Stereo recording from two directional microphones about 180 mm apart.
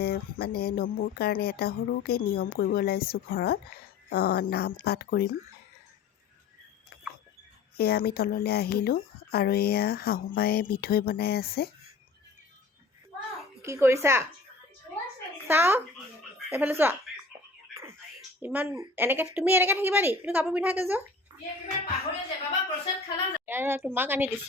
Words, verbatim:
মানে নমুৰ কাৰণে এটা সৰুকৈ নিয়ম কৰিব ওলাইছোঁ ঘৰত। নাম পাঠ কৰিম। এয়া আমি তললৈ আহিলোঁ আৰু এয়া শাহুমায়ে মিঠৈ বনাই আছে। কি কৰিছা? চাওঁ এইফালে চোৱা। ইমান এনেকৈ তুমি এনেকৈ থাকিবা নি? তুমি কাপোৰ পিন্ধাকৈ যোৱা। তোমাক আনি দিছে।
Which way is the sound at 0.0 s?
60° left (ahead or behind).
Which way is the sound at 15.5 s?
10° right (ahead or behind).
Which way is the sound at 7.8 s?
60° left (ahead or behind).